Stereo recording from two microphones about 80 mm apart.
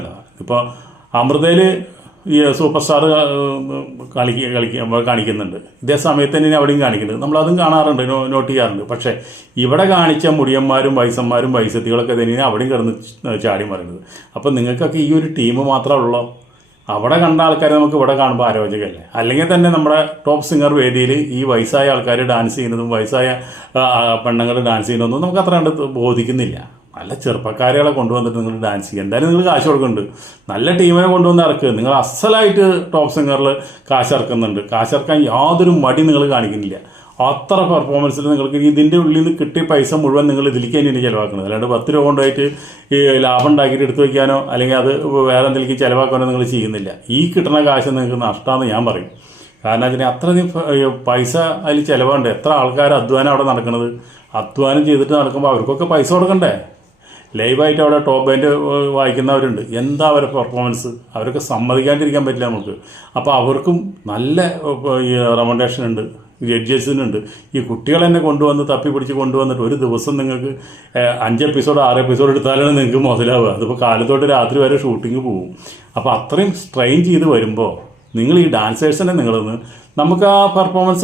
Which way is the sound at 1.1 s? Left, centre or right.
Right.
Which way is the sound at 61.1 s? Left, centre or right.
Right.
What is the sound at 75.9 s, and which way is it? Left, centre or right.
A man's voice, right.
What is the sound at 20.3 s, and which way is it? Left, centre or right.
A man's voice, right.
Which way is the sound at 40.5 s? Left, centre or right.
Right.